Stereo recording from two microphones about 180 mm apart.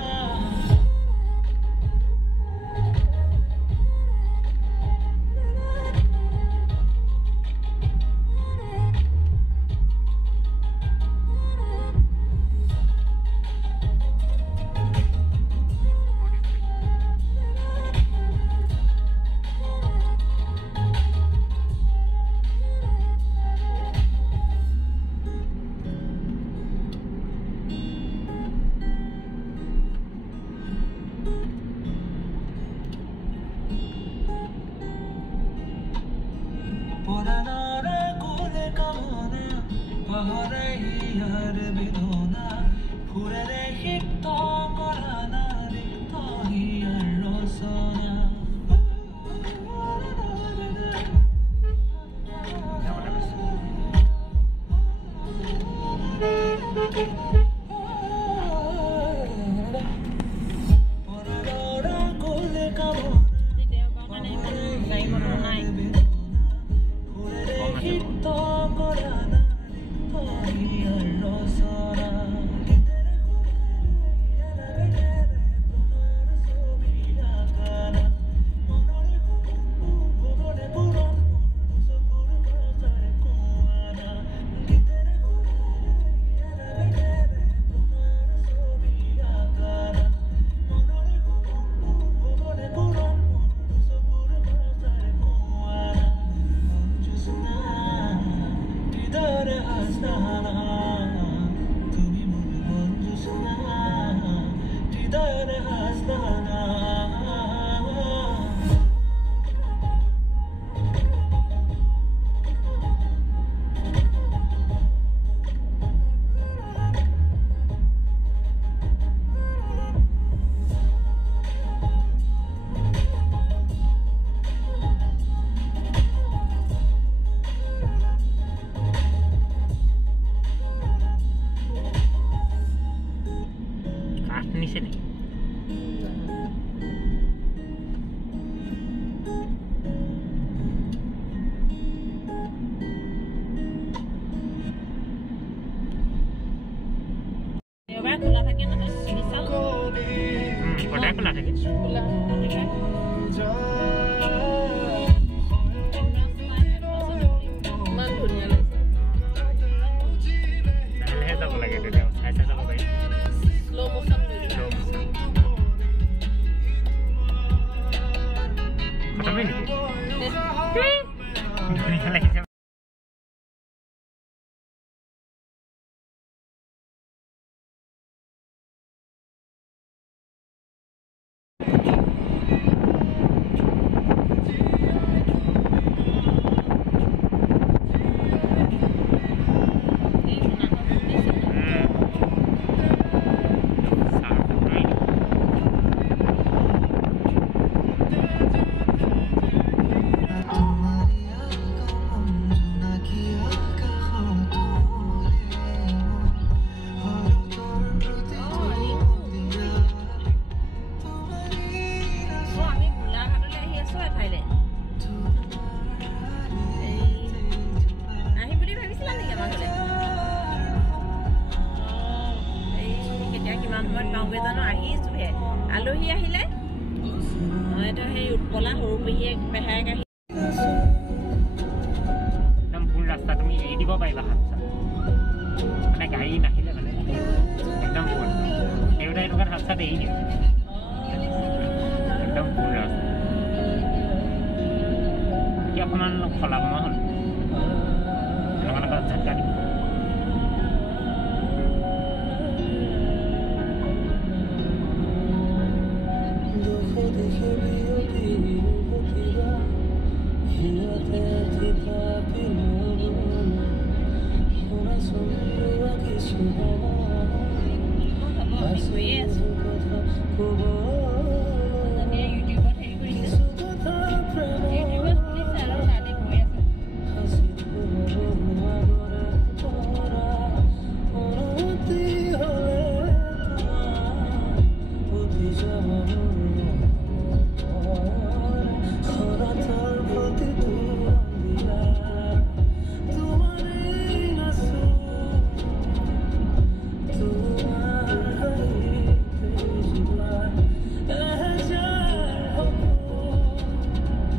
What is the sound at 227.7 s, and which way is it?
Music, 35° left (ahead or behind).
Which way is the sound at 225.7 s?
20° left (ahead or behind).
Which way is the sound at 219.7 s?
20° left (ahead or behind).